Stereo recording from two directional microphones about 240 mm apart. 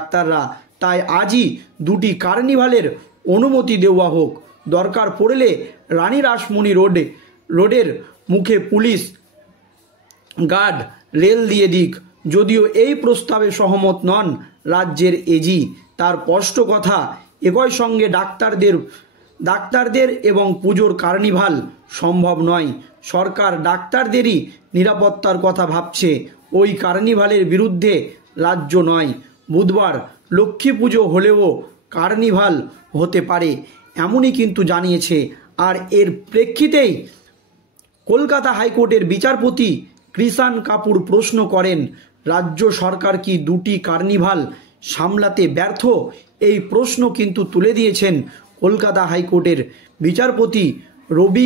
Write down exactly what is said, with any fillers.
ডাক্তাররা। তাই আজই দুটি কার্নিভালের অনুমতি দেওয়া হোক। দরকার পড়লে রানী রাসমণি রোডে রোডের মুখে পুলিশ গার্ড রেল দিয়ে দিক। যদিও এই প্রস্তাবে সহমত নন রাজ্যের এজি। তার স্পষ্ট কথা, একই সঙ্গে ডাক্তারদের ডাক্তারদের এবং পুজোর কার্নিভাল সম্ভব নয়। সরকার ডাক্তারদেরই নিরাপত্তার কথা ভাবছে, ওই কার্নিভালের বিরুদ্ধে রাজ্য নয়। বুধবার লক্ষ্মী পুজো হলেও কার্নিভাল হতে পারে এমনই কিন্তু জানিয়েছে। আর এর প্রেক্ষিতেই কলকাতা হাইকোর্টের বিচারপতি কৃষাণ কাপুর প্রশ্ন করেন, রাজ্য সরকার কি দুটি কার্নিভাল সামলাতে ব্যর্থ? এই প্রশ্ন কিন্তু তুলে দিয়েছেন কলকাতা হাইকোর্টের বিচারপতি রবি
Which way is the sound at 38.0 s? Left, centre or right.
Right.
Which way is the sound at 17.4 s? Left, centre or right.
Right.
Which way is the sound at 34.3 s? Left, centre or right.
Right.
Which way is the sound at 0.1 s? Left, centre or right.
Right.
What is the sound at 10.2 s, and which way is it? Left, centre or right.
Speech, right.